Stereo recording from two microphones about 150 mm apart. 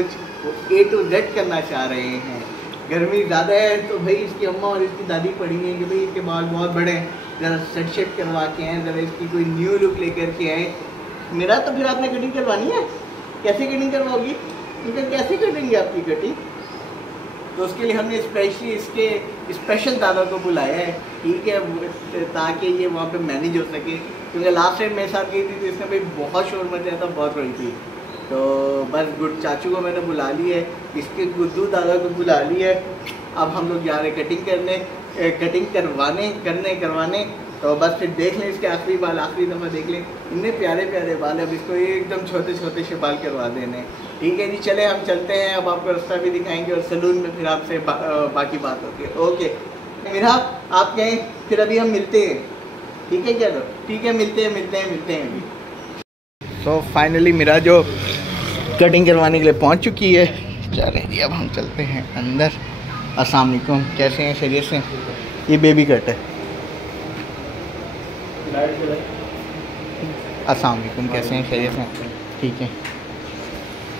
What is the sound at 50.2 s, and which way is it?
A man's voice, centre (ahead or behind).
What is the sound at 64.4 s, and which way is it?
Speech, 40° left (ahead or behind).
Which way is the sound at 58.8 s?
40° left (ahead or behind).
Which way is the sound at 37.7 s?
5° right (ahead or behind).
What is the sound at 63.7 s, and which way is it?
A man's voice, 25° left (ahead or behind).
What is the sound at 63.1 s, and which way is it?
Speech, 40° left (ahead or behind).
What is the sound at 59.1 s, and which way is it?
Speech, 30° left (ahead or behind).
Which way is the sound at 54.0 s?
Centre (ahead or behind).